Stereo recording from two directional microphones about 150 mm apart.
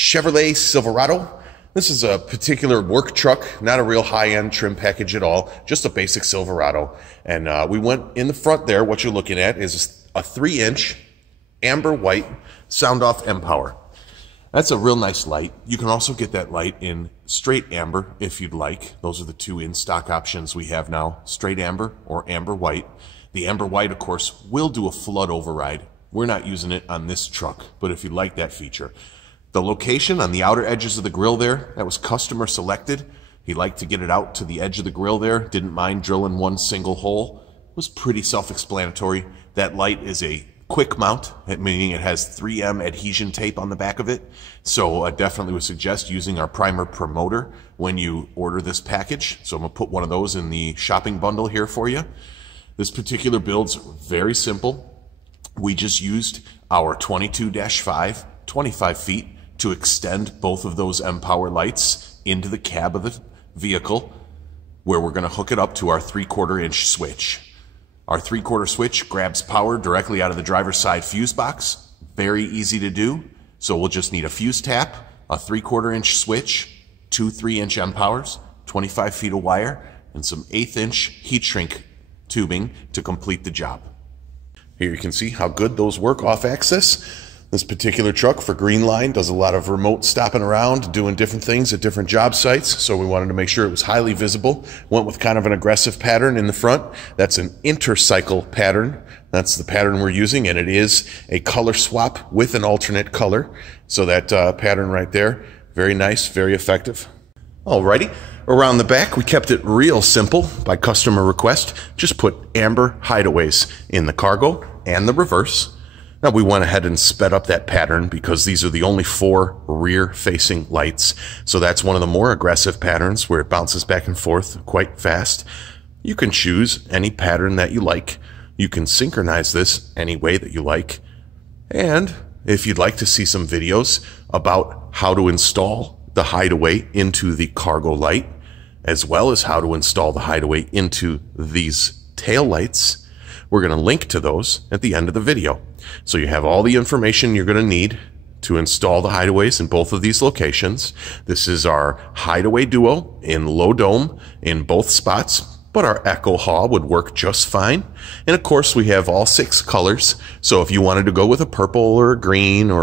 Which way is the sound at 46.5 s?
25° left (ahead or behind).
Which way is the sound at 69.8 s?
25° left (ahead or behind).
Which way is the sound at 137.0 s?
15° right (ahead or behind).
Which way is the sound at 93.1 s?
Centre (ahead or behind).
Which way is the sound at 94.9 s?
10° right (ahead or behind).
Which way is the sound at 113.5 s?
5° left (ahead or behind).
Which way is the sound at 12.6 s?
15° left (ahead or behind).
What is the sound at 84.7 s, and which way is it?
Speech, centre (ahead or behind).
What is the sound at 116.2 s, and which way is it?
Speech, 5° right (ahead or behind).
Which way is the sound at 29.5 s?
25° left (ahead or behind).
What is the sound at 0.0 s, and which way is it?
A man's voice, 5° right (ahead or behind).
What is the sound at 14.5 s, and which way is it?
A man's voice, 35° left (ahead or behind).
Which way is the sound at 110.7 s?
5° right (ahead or behind).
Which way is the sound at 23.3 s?
30° left (ahead or behind).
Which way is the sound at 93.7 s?
20° right (ahead or behind).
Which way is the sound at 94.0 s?
35° right (ahead or behind).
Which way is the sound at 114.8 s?
20° left (ahead or behind).